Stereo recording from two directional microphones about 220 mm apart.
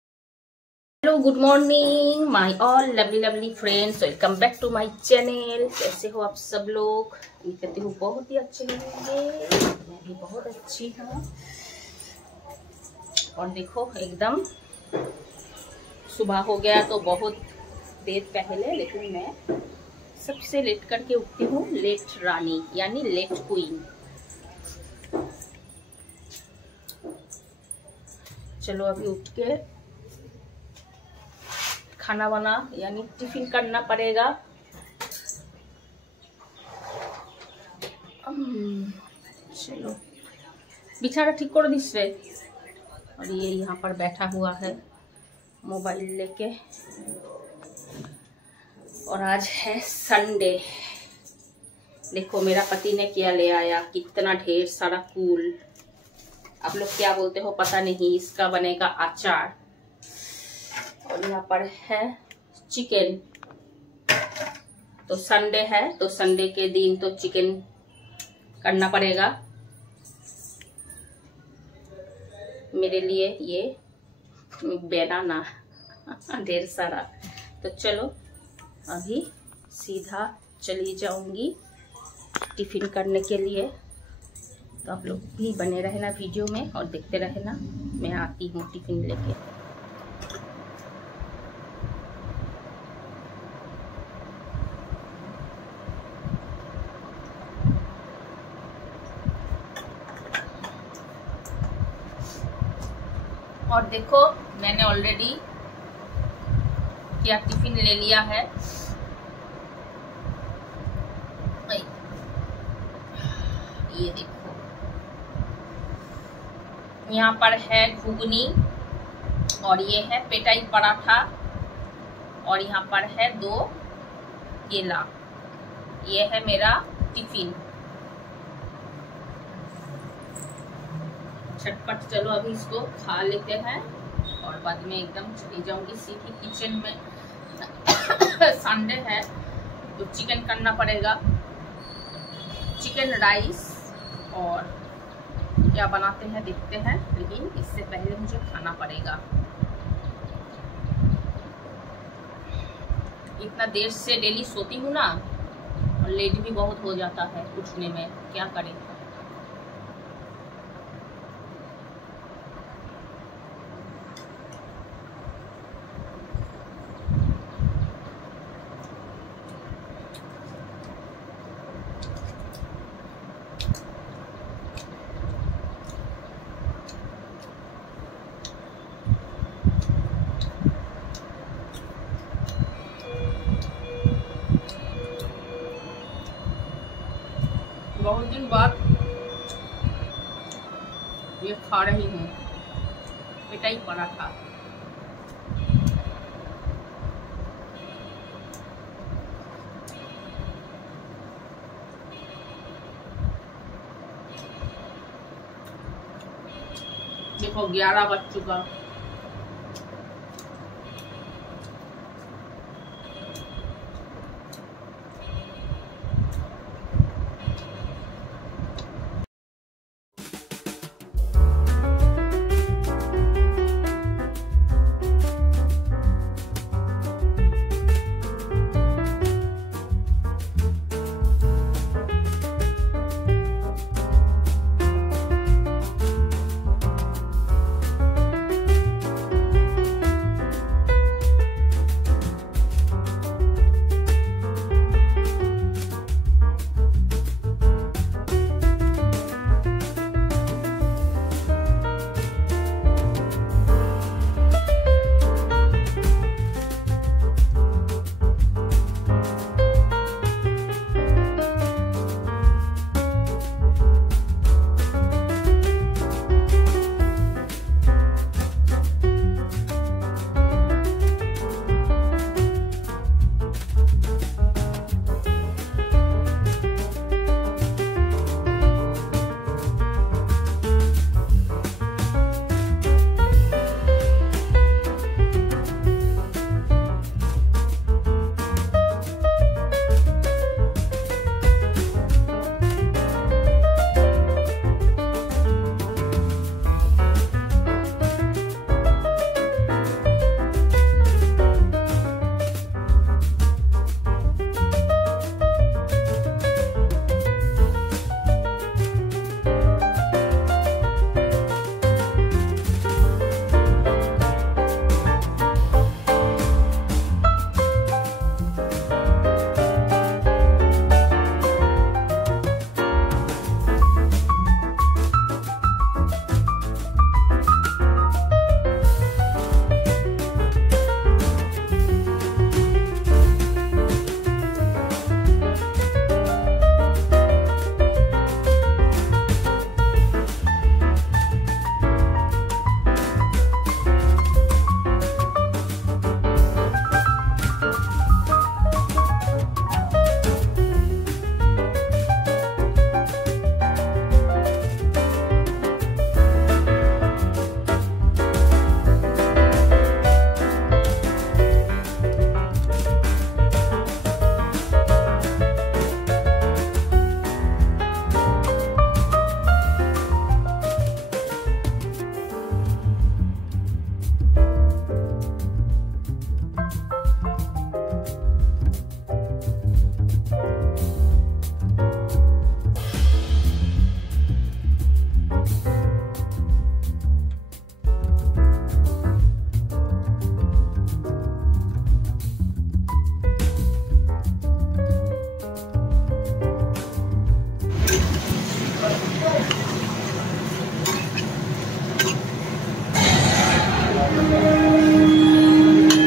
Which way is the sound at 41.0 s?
Centre (ahead or behind).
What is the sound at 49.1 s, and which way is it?
Speech, 5° left (ahead or behind).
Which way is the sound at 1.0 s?
5° left (ahead or behind).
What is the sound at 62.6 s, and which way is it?
A woman's voice, 15° right (ahead or behind).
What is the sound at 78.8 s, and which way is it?
A woman's voice, 5° left (ahead or behind).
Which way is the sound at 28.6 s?
5° left (ahead or behind).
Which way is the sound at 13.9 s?
5° left (ahead or behind).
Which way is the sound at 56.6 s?
Centre (ahead or behind).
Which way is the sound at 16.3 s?
5° left (ahead or behind).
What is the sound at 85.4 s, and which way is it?
A woman's voice, 10° left (ahead or behind).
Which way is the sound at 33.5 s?
5° right (ahead or behind).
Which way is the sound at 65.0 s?
10° left (ahead or behind).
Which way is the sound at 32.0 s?
5° right (ahead or behind).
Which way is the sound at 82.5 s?
5° left (ahead or behind).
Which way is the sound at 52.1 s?
10° right (ahead or behind).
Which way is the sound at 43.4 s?
20° left (ahead or behind).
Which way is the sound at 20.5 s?
5° left (ahead or behind).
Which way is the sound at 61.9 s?
5° right (ahead or behind).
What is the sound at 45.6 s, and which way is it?
A woman's voice, 10° left (ahead or behind).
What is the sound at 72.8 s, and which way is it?
A woman's voice, 5° left (ahead or behind).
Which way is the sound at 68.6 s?
5° left (ahead or behind).